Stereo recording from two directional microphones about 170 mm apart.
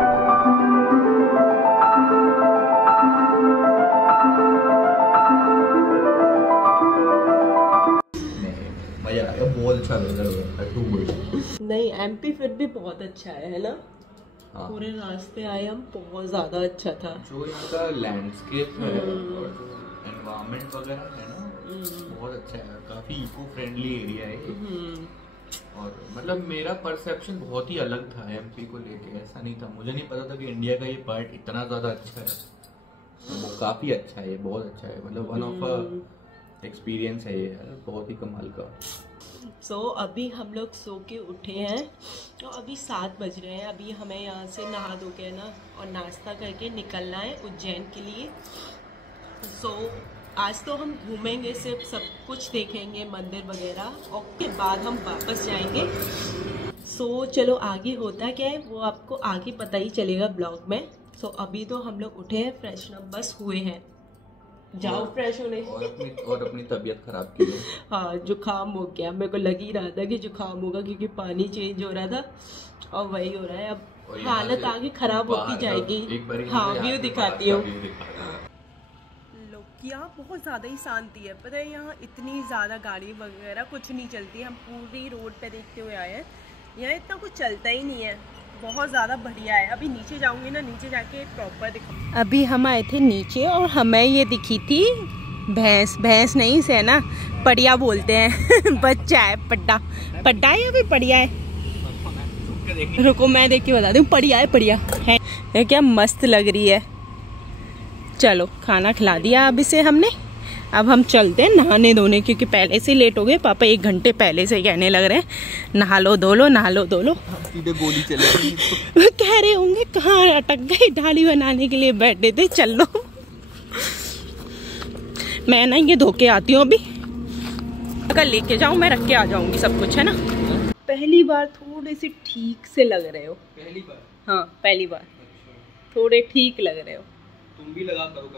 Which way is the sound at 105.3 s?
15° right (ahead or behind).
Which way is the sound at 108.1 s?
25° right (ahead or behind).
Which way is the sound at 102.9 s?
55° right (ahead or behind).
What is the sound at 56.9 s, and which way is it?
Speech, 10° right (ahead or behind).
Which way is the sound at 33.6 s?
10° left (ahead or behind).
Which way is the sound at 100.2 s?
35° right (ahead or behind).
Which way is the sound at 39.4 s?
10° right (ahead or behind).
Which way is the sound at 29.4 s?
15° left (ahead or behind).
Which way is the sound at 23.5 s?
10° left (ahead or behind).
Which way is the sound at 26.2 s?
10° left (ahead or behind).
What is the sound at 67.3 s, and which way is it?
Speech, 10° right (ahead or behind).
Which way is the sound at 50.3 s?
5° right (ahead or behind).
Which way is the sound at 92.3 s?
20° right (ahead or behind).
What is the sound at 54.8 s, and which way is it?
A woman's voice, 70° right (ahead or behind).